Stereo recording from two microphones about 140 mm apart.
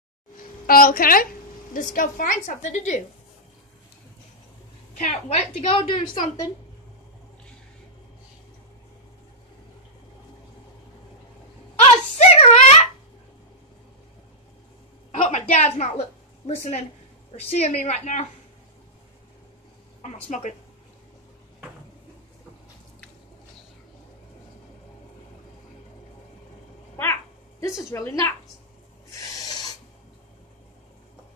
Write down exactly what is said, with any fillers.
Okay, let's go find something to do. Can't wait to go do something. A cigarette? I hope my dad's not li listening or seeing me right now. I'm gonna smoke it. Wow, this is really nice.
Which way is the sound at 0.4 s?
90° left.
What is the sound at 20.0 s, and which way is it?
Speech, 60° left (ahead or behind).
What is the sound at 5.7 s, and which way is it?
A woman's voice, 40° left (ahead or behind).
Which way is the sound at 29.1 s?
25° left (ahead or behind).